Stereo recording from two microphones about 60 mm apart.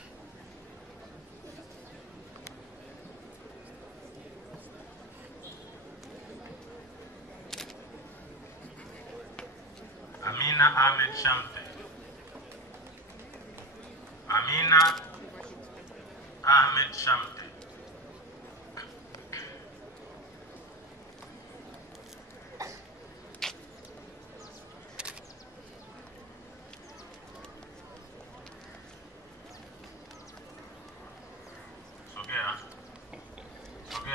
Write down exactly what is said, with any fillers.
Amina Ahmed Shamte. Amina Ahmed Shamte. Sogea.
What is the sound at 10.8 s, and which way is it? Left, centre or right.
Speech, left.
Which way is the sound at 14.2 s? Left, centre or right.
Left.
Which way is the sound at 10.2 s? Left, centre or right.
Left.